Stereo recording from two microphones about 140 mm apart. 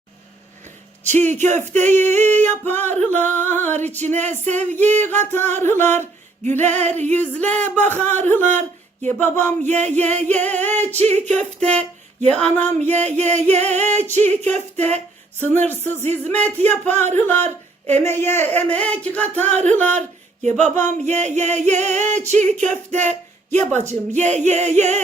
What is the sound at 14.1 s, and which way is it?
Singing, 55° right (ahead or behind).